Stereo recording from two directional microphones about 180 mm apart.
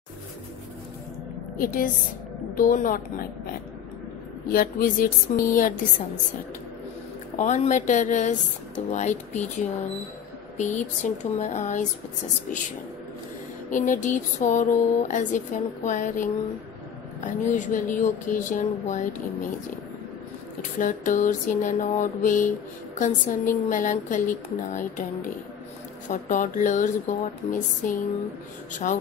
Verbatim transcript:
It is, though not my pet, yet visits me at the sunset. On my terrace, the white pigeon peeps into my eyes with suspicion, in a deep sorrow, as if inquiring, unusually occasioned white imaging. It flutters in an odd way concerning melancholic night and day. For toddlers got missing, shout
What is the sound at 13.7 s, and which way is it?
Speech, 45° left (ahead or behind).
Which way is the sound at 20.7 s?
45° left (ahead or behind).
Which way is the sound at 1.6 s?
50° left (ahead or behind).